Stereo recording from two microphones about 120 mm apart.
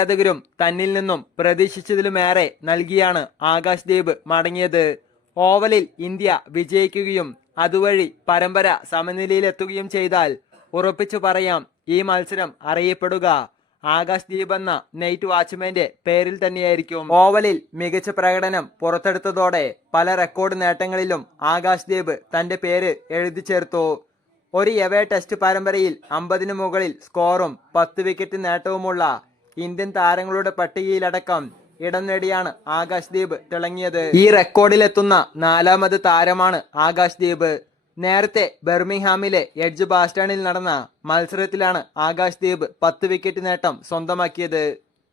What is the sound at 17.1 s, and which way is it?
Speech, 15° left (ahead or behind).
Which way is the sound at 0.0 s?
30° left (ahead or behind).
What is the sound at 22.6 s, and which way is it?
Speech, 25° left (ahead or behind).